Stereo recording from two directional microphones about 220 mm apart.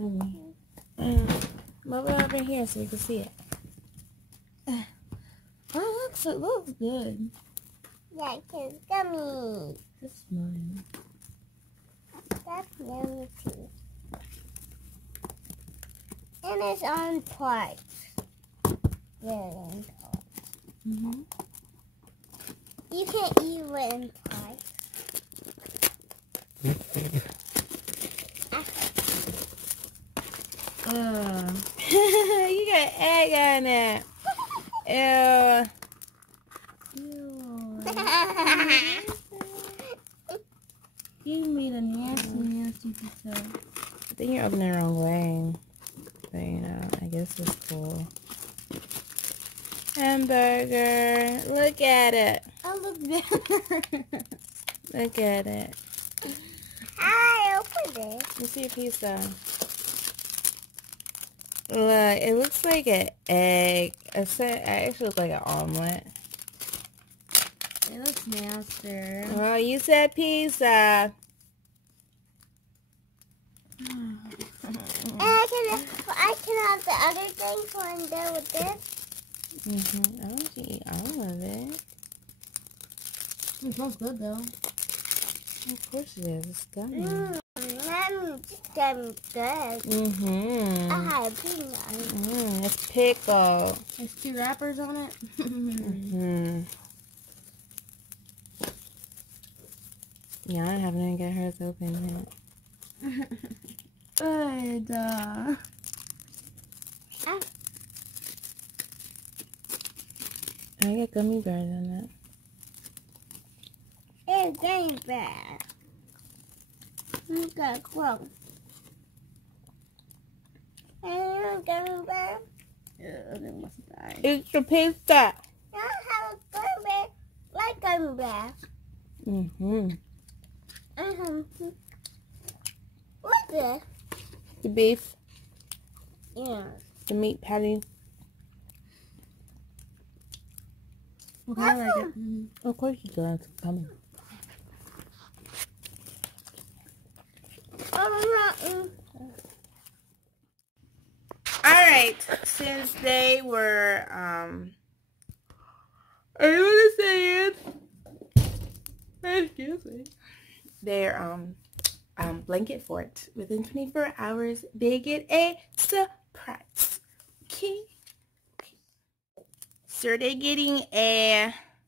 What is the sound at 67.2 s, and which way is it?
Tearing, 10° right (ahead or behind).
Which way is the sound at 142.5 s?
25° left (ahead or behind).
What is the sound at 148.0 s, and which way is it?
Speech, 20° right (ahead or behind).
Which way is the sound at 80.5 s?
50° left (ahead or behind).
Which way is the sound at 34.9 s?
30° left (ahead or behind).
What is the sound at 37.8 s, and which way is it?
Goat, 10° right (ahead or behind).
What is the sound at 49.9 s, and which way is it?
Speech, 35° left (ahead or behind).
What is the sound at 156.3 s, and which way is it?
Speech, centre (ahead or behind).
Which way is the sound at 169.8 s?
Centre (ahead or behind).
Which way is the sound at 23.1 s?
15° right (ahead or behind).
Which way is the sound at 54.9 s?
45° left (ahead or behind).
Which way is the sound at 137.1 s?
25° left (ahead or behind).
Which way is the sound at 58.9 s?
40° left (ahead or behind).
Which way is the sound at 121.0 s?
25° right (ahead or behind).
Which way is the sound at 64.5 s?
30° left (ahead or behind).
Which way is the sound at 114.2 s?
30° right (ahead or behind).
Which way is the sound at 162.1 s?
Centre (ahead or behind).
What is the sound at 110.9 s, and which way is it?
Speech, 25° right (ahead or behind).